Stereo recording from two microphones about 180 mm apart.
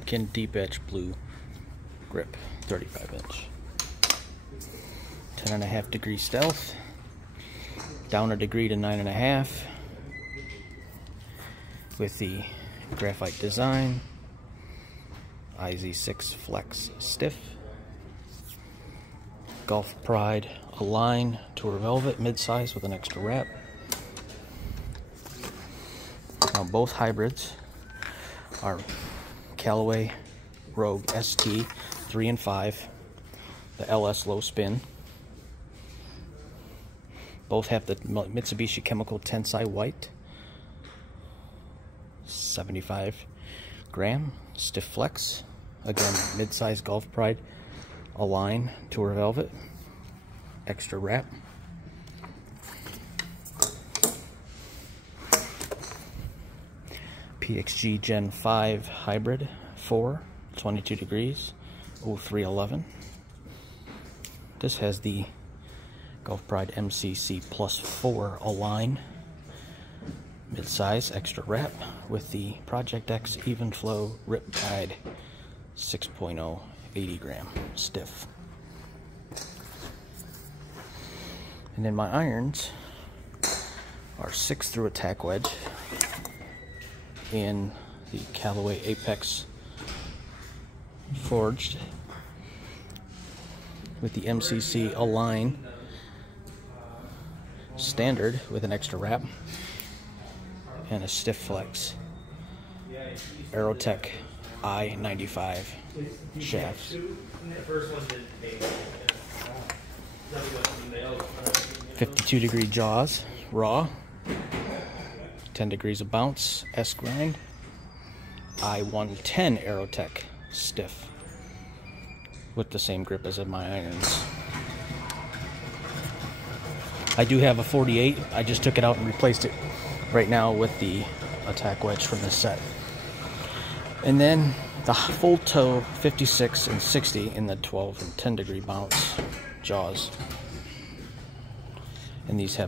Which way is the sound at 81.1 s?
15° right (ahead or behind).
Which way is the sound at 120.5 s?
40° right (ahead or behind).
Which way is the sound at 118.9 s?
5° right (ahead or behind).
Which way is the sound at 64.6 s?
10° right (ahead or behind).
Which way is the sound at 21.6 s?
5° right (ahead or behind).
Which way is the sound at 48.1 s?
15° right (ahead or behind).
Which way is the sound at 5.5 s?
10° right (ahead or behind).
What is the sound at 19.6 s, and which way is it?
Speech, 15° right (ahead or behind).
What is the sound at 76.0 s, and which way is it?
Speech, 10° right (ahead or behind).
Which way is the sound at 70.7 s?
10° right (ahead or behind).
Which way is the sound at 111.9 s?
5° right (ahead or behind).